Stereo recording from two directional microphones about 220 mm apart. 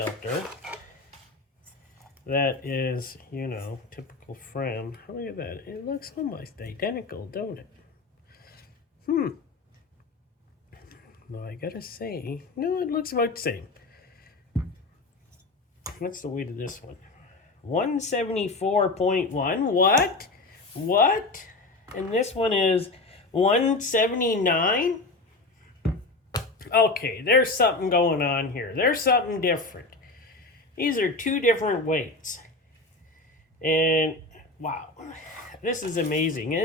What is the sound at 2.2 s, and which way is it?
Speech, 40° left (ahead or behind).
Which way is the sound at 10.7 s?
40° left (ahead or behind).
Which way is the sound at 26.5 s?
45° left (ahead or behind).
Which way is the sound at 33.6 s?
35° left (ahead or behind).